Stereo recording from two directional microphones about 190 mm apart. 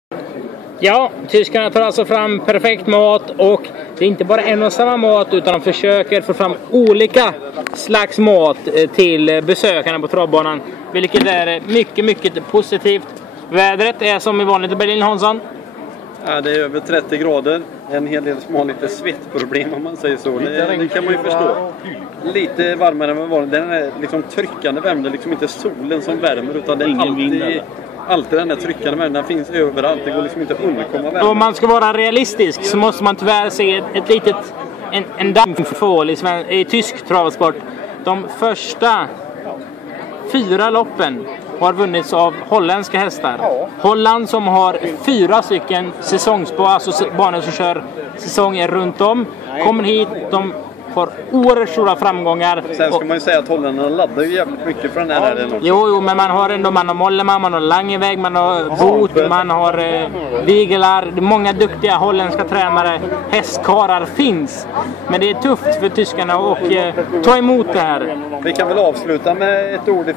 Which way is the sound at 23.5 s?
Centre (ahead or behind).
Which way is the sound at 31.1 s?
5° left (ahead or behind).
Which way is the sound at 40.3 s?
10° left (ahead or behind).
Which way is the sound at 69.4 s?
5° right (ahead or behind).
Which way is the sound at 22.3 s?
Centre (ahead or behind).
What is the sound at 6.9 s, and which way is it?
Speech, 20° right (ahead or behind).